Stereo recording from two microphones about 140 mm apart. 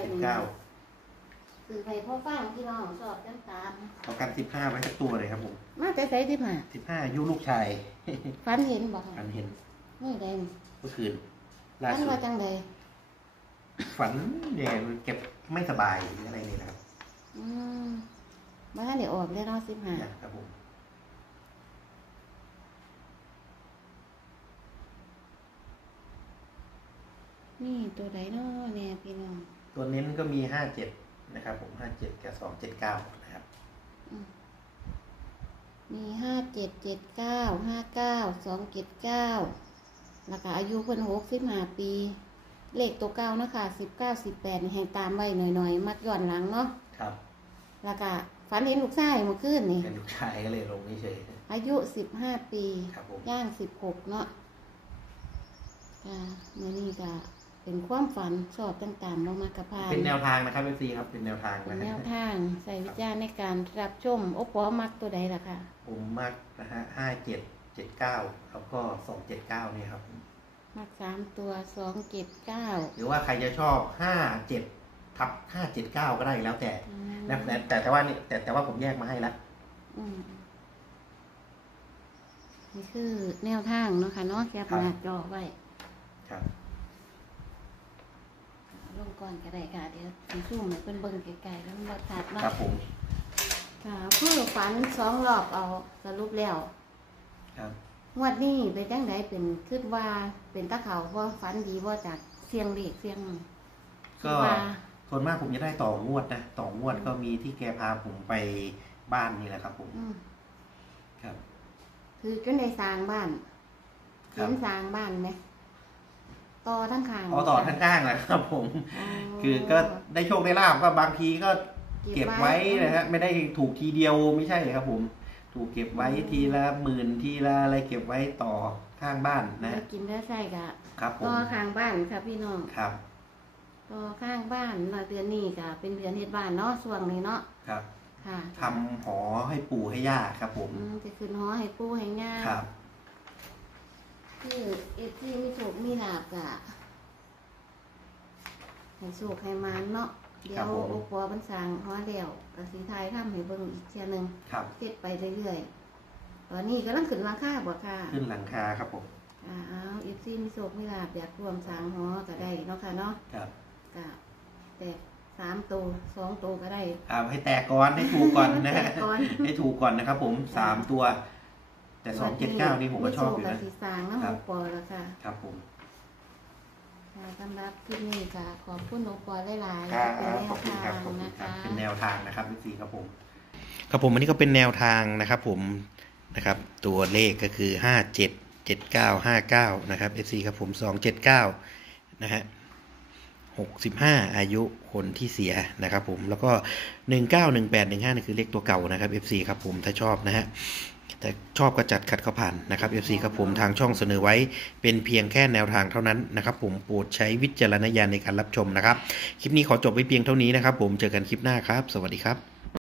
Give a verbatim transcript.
เก้าสื่อไปพ่อฟังพี่น้องสอบจังตามเอากันสิบห้าไว้สักตัวเลยครับผมมาใจใส่สิบห้าสิบห้ายูลูกชายฝันเห็นบอกฝันเห็นนี่เด่นเมื่อคืนล่าสุดฝันว่าจังใดฝันเนี่ยเก็บไม่สบายอะไรนี่นะครับอืมมาเดี๋ยวออกได้รอสิบห้าครับผมนี่ตัวไหนเนาะเนี่ยพี่น้องตัวเน้นก็มีห้าเจ็ดนะครับผมห้าเจ็ดกับสองเจ็ดเก้านะครับมีห้าเจ็ดเจ็ดเก้าห้าเก้าสองเจ็ดเก้าแล้วก็อายุคนหกสิบห้าปีเลขตัวเก้านะคะสิบเก้าสิบแปดให้ตามไว้หน่อยๆมัดย้อนหลังเนาะครับแล้วก็ฝันเห็นลูกชายเมื่อคืนนี่เห็นลูกชายก็เลยลงเฉยอายุสิบห้าปีย่างสิบหกเนาะอ่าเมื่อนี้ก็เป็นความฝันชอบต่างๆลงมากระพานเป็นแนวทางนะครับเอฟซีครับเป็นแนวทางเป็นแนวทางใส่วิจารณ์ในการรับชมโอ้ปอมักตัวใดล่ะค่ะผมมักนะฮะห้าเจ็ดเจ็ดเก้าแล้วก็สองเจ็ดเก้านี่ครับมักสามตัวสองเจ็ดเก้าหรือว่าใครจะชอบห้าเจ็ดทับห้าเจ็ดเก้าก็ได้แล้วแต่นะแต่แต่แต่ว่านี่แต่แต่ว่าผมแยกมาให้แล้วนี่คือแนวทางเนาะค่ะเนาะแคปหน้าจอไว้ครับลงก่อนก็ได้ค่ะเดี๋ยวสีซูมเป็นเบิ้งไกลๆแล้วมันวัดชัดเนาะครับผมค่ะเพื่อฝันสองรอบเอาสรุปแล้วครับงวดนี้ไปจังไดเป็นคิดว่าเป็นตะเขาเพราะฝันดีว่าจากเสียงเด็กเสียงก็ส่วนมากผมจะได้ต่องวดนะต่องวดก็มีที่แกพาผมไปบ้านนี่แหละครับผมครับคือจนได้สร้างบ้านเขียนสร้างบ้านไหมต่อทั้งข้างอ๋อต่อทั้งข้างแหละครับผมคือก็ได้โชคได้ลาบก็บางทีก็เก็บไว้นะฮะไม่ได้ถูกทีเดียวไม่ใช่ครับผมถูกเก็บไว้ทีละหมื่นทีละอะไรเก็บไว้ต่อข้างบ้านนะกินได้ใช่กะครับต่อข้างบ้านครับพี่น้องครับต่อข้างบ้านเดือนนี้กะเป็นเดือนเฮ็ดบ้านเนาะช่วงนี้เนาะครับค่ะทำหอให้ปู่ให้ย่าครับผมจะขึ้นหอให้ปู่ให้ย่าครับคือเอฟซีมีโชคมีลาบกะให้โชคให้มันเนาะเดี๋ยวโอปอบันสางหอเดียวกับสีไทยทำให้เบิ่งอีกเช่นหนึ่งเสร็จไปเรื่อยๆตอนนี้ก็ต้องขึ้นหลังคาบ่ค่ะขึ้นหลังคาครับผมอ่าเอาเอฟซีมีโชคมีลาบอยากรวมสางหอก็ได้เนาะค่ะเนาะครับก็แต่สามตัวสองตัวก็ได้ครับให้แตกก่อนให้ถูกก่อนนะให้ถูกก่อนนะครับผมสามตัวแต่สองเจ็ดเก้านี่ผมก็ชอบอยู่นะสีสางน้ำโอปอแล้วค่ะครับผมสำหรับคลิปนี้ค่ะขอบคุณโอปอหลายๆเป็นแนวทางนะคะเป็นแนวทางนะครับพี่สีครับผมครับผมอันนี้ก็เป็นแนวทางนะครับผมนะครับตัวเลขก็คือห้าเจ็ดเจ็ดเก้าห้าเก้านะครับเอฟซีครับผมสองเจ็ดเก้านะฮะหกสิบห้าอายุคนที่เสียนะครับผมแล้วก็หนึ่งเก้าหนึ่งแปดหนึ่งห้านี่คือเลขตัวเก่านะครับเอฟซีครับผมถ้าชอบนะฮะแต่ชอบก็จัดขัดเข้าผ่านนะครับ เอฟ ซี ครับผมทางช่องเสนอไว้เป็นเพียงแค่แนวทางเท่านั้นนะครับผมโปรดใช้วิจารณญาณในการรับชมนะครับคลิปนี้ขอจบไว้เพียงเท่านี้นะครับผมเจอกันคลิปหน้าครับสวัสดีครับ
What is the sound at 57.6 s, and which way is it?
A woman's voice, 25° right (ahead or behind).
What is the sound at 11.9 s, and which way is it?
A woman's voice, 25° right (ahead or behind).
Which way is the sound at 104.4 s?
10° right (ahead or behind).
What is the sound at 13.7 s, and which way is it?
Speech, centre (ahead or behind).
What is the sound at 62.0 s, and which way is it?
A woman's voice, 10° right (ahead or behind).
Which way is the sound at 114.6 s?
15° right (ahead or behind).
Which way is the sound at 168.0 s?
20° right (ahead or behind).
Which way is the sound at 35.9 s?
25° right (ahead or behind).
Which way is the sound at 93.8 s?
15° right (ahead or behind).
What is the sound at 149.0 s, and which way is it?
A woman's voice, 20° right (ahead or behind).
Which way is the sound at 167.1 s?
10° left (ahead or behind).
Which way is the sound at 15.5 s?
20° left (ahead or behind).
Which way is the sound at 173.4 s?
20° right (ahead or behind).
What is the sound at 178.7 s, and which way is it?
Speech, 30° right (ahead or behind).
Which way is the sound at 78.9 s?
15° left (ahead or behind).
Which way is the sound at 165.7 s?
20° right (ahead or behind).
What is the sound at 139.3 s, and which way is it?
Speech, 10° left (ahead or behind).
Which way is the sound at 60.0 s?
20° left (ahead or behind).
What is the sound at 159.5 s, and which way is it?
A woman's voice, 20° right (ahead or behind).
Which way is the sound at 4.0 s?
20° left (ahead or behind).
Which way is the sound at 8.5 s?
25° right (ahead or behind).